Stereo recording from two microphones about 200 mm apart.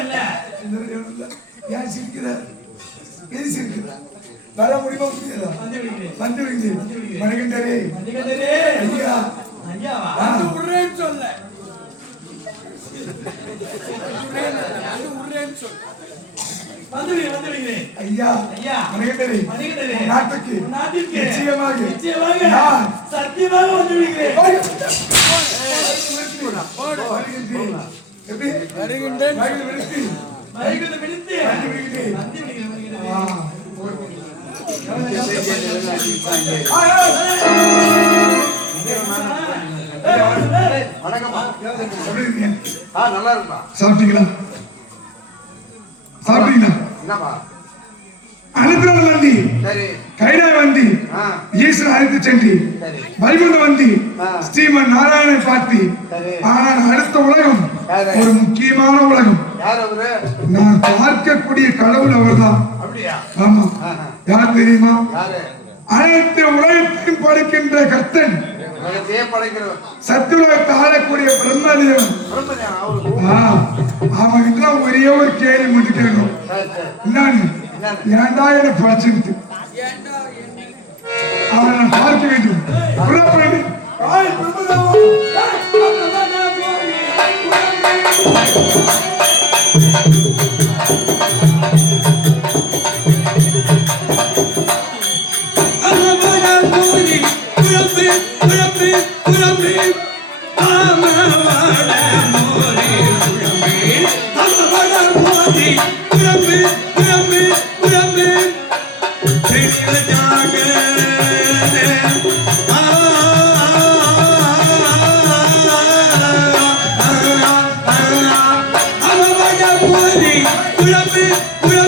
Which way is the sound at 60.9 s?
60° left (ahead or behind).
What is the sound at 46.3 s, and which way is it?
A man's voice, 60° left (ahead or behind).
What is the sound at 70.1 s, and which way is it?
A man's voice, 60° left (ahead or behind).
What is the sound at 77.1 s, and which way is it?
A man's voice, 60° left (ahead or behind).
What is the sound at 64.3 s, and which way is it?
A man's voice, 60° left (ahead or behind).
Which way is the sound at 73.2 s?
60° left (ahead or behind).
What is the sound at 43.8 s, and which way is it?
A man's voice, 60° left (ahead or behind).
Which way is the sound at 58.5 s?
60° left (ahead or behind).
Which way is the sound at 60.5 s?
60° left (ahead or behind).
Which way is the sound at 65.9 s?
60° left (ahead or behind).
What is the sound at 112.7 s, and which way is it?
Music, 60° left (ahead or behind).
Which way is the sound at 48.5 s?
60° left (ahead or behind).